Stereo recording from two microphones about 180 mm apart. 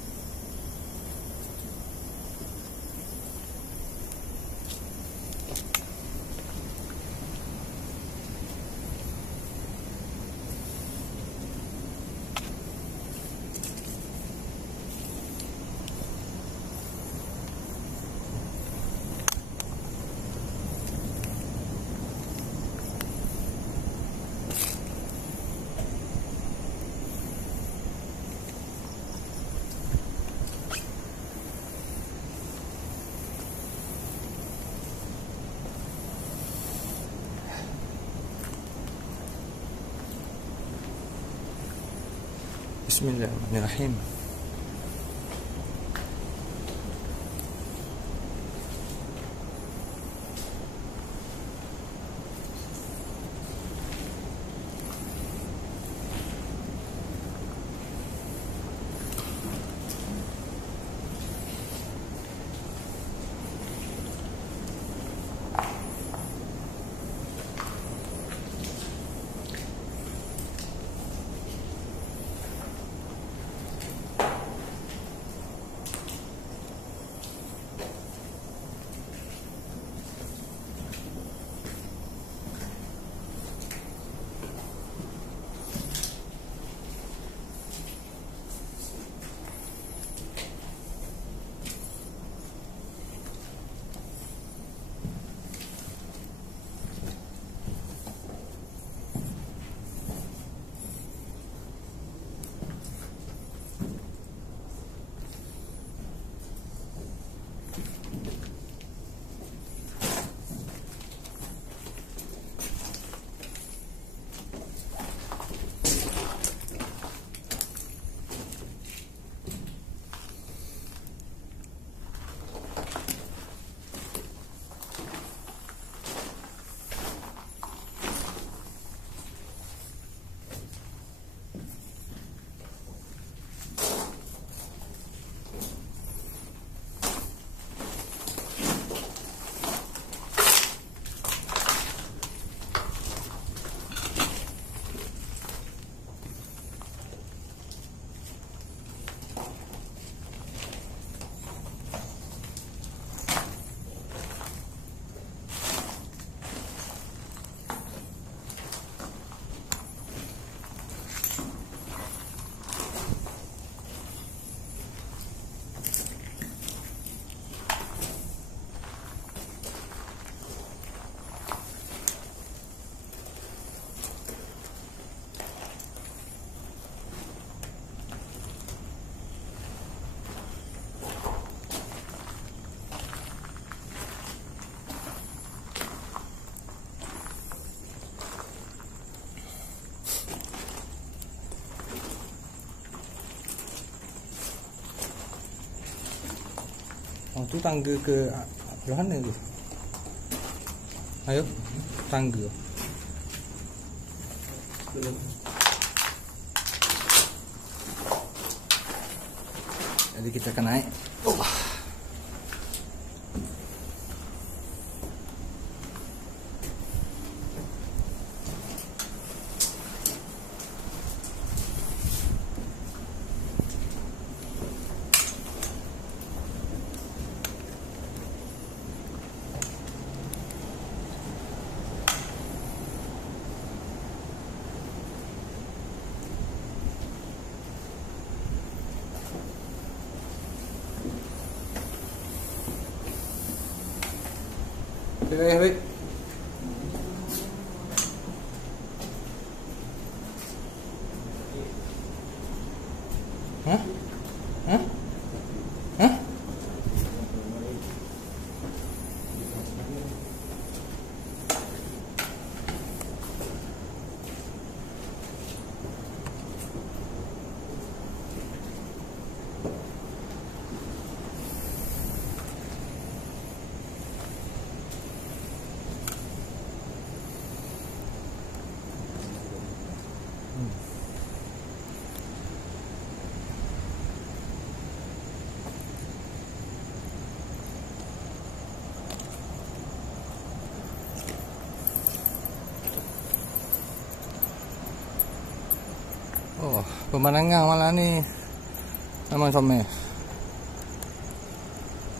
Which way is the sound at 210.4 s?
10° right (ahead or behind).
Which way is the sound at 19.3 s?
15° right (ahead or behind).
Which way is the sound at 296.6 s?
5° right (ahead or behind).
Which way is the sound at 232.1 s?
10° right (ahead or behind).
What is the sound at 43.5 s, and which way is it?
Speech, centre (ahead or behind).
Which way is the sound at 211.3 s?
Centre (ahead or behind).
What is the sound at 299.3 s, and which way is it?
Speech, 10° right (ahead or behind).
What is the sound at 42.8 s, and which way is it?
Speech, 15° right (ahead or behind).